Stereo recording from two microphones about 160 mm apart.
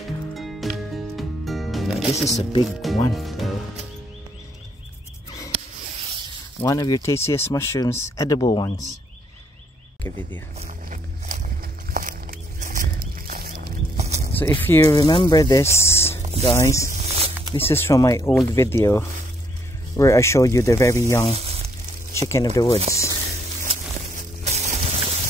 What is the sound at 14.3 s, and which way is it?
Speech, 15° left (ahead or behind).